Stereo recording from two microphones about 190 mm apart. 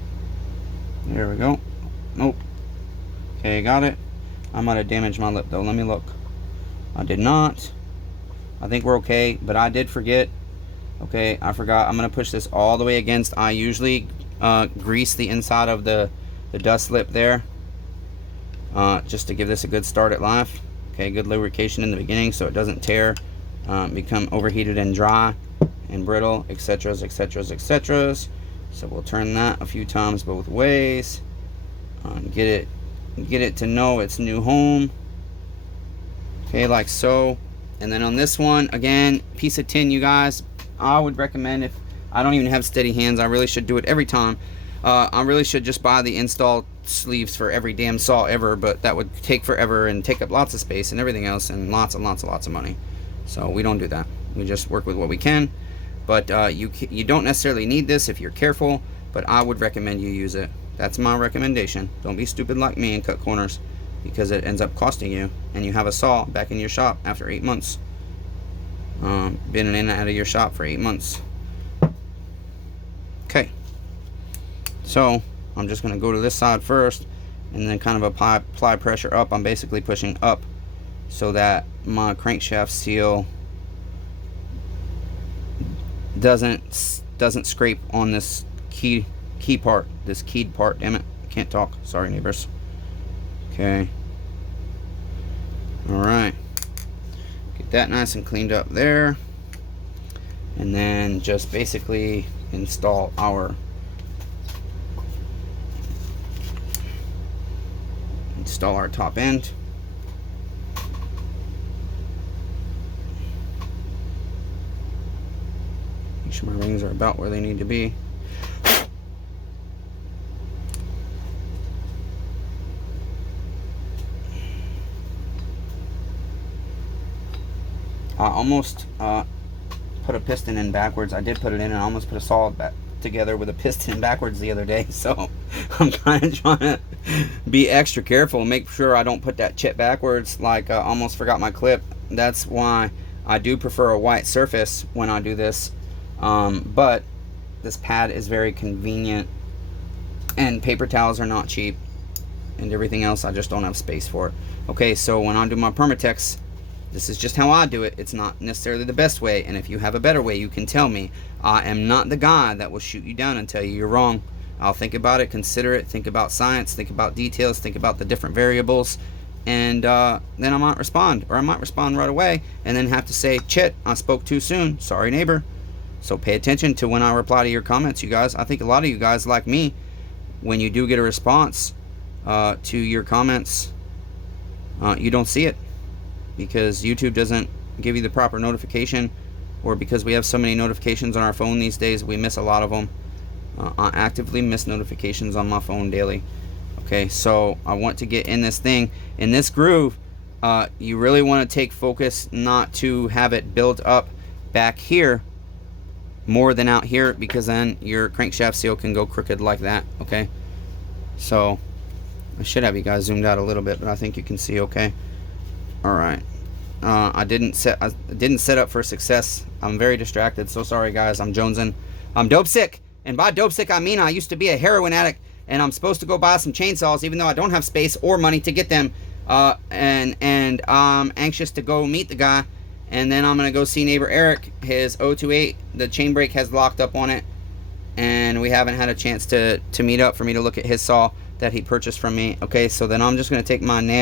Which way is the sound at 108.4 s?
50° left (ahead or behind).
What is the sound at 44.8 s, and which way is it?
Speech, 55° left (ahead or behind).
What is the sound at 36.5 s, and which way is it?
Speech, 40° left (ahead or behind).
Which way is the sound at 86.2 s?
45° left (ahead or behind).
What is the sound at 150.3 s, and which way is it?
Speech, 30° left (ahead or behind).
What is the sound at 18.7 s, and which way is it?
Speech, 40° left (ahead or behind).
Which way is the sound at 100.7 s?
35° left (ahead or behind).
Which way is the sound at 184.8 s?
50° left (ahead or behind).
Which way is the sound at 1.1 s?
30° left (ahead or behind).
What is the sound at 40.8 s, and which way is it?
Speech, 35° left (ahead or behind).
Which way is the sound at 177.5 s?
50° left (ahead or behind).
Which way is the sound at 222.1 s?
50° left (ahead or behind).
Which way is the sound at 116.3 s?
50° left (ahead or behind).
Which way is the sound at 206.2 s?
55° left (ahead or behind).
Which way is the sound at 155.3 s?
45° left (ahead or behind).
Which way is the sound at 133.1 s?
35° left (ahead or behind).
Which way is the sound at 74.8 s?
45° left (ahead or behind).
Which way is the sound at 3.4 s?
35° left (ahead or behind).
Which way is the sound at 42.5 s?
50° left (ahead or behind).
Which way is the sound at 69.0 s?
55° left (ahead or behind).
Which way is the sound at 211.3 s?
50° left (ahead or behind).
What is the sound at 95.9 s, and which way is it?
Speech, 50° left (ahead or behind).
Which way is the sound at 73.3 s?
55° left (ahead or behind).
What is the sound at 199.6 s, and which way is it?
Speech, 45° left (ahead or behind).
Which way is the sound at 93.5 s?
50° left (ahead or behind).